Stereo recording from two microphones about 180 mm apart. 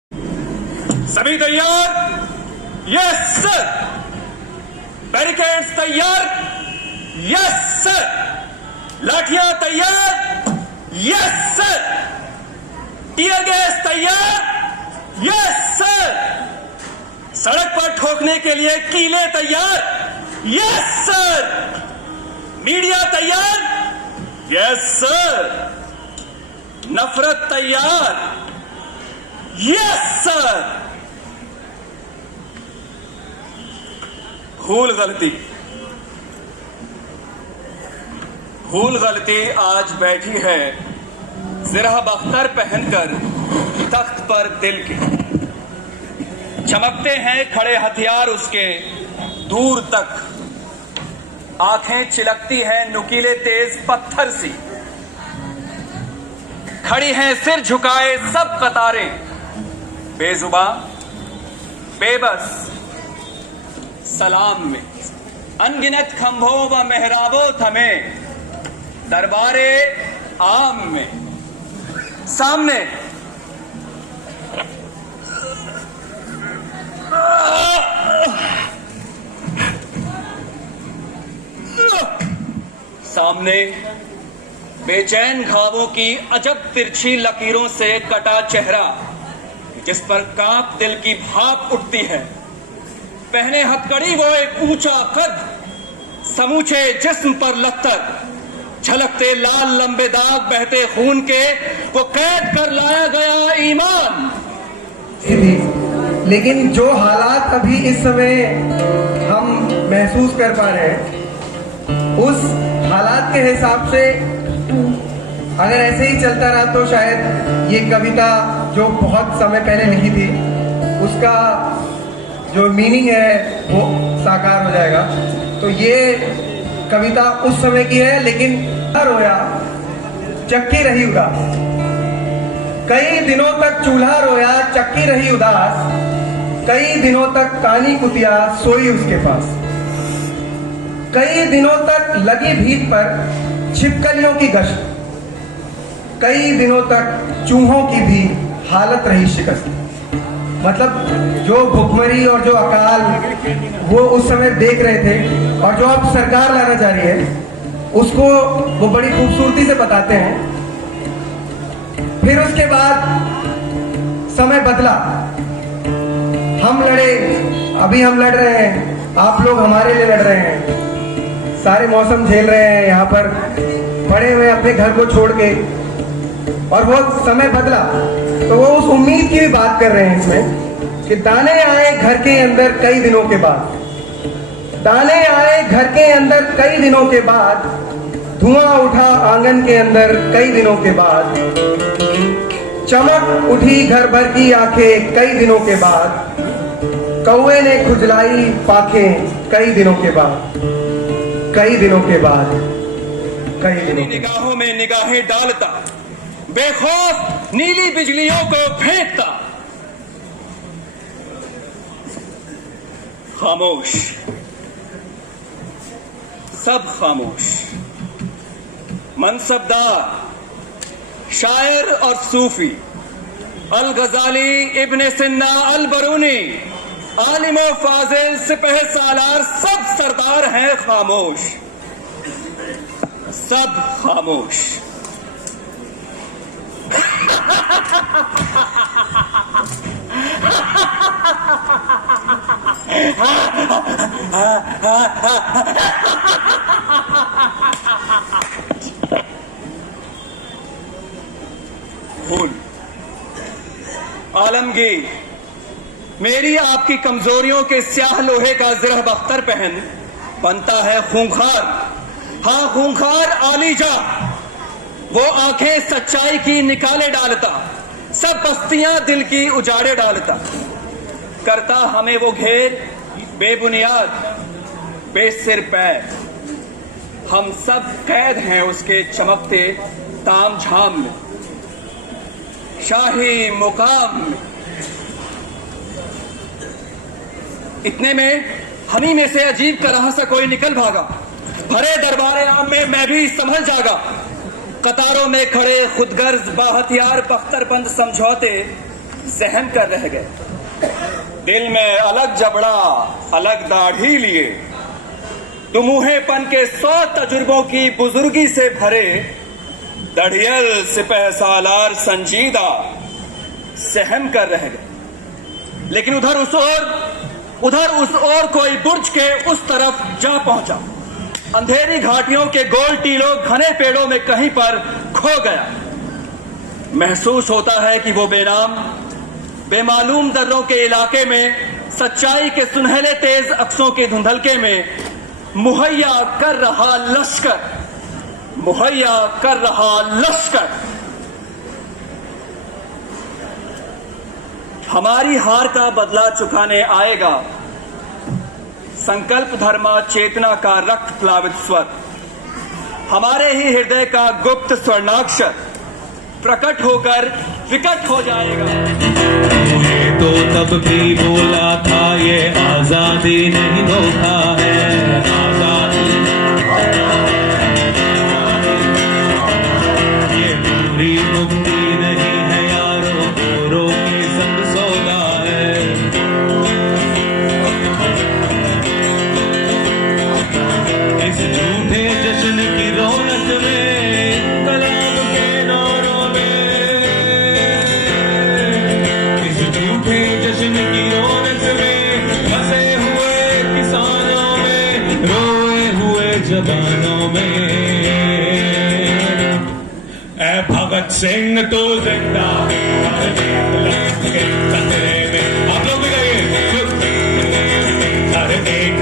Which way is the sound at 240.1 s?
45° right (ahead or behind).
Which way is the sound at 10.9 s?
45° right (ahead or behind).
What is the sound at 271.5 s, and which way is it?
A man's voice, 50° right (ahead or behind).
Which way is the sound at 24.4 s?
40° right (ahead or behind).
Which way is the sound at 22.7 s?
45° right (ahead or behind).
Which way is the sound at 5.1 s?
45° right (ahead or behind).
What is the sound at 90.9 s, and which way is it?
A man's voice, 50° right (ahead or behind).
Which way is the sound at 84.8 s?
50° right (ahead or behind).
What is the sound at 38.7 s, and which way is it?
A man's voice, 45° right (ahead or behind).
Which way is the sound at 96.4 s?
50° right (ahead or behind).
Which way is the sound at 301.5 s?
45° right (ahead or behind).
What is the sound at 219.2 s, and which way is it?
A man's voice, 50° right (ahead or behind).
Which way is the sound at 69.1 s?
50° left (ahead or behind).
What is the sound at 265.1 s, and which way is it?
A man's voice, 50° right (ahead or behind).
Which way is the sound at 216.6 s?
50° right (ahead or behind).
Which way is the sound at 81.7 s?
55° right (ahead or behind).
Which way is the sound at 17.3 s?
40° right (ahead or behind).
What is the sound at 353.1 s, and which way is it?
A man's voice, 45° right (ahead or behind).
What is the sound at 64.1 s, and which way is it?
A man's voice, 35° left (ahead or behind).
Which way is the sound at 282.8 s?
50° right (ahead or behind).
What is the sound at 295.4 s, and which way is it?
A man's voice, 50° right (ahead or behind).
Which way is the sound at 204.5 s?
50° right (ahead or behind).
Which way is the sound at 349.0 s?
45° right (ahead or behind).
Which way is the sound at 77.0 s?
25° right (ahead or behind).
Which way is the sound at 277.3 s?
50° right (ahead or behind).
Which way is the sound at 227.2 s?
50° right (ahead or behind).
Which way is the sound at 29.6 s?
45° right (ahead or behind).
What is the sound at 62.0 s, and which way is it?
A man's voice, 5° left (ahead or behind).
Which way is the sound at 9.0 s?
45° right (ahead or behind).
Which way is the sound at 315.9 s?
45° right (ahead or behind).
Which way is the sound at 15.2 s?
45° right (ahead or behind).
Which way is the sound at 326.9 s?
45° right (ahead or behind).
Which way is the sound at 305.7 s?
50° right (ahead or behind).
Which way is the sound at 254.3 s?
50° right (ahead or behind).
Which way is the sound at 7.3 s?
45° right (ahead or behind).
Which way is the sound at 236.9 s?
50° right (ahead or behind).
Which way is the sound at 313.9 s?
45° right (ahead or behind).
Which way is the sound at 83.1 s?
50° right (ahead or behind).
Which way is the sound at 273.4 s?
45° right (ahead or behind).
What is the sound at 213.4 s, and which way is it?
A man's voice, 50° right (ahead or behind).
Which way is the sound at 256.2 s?
45° right (ahead or behind).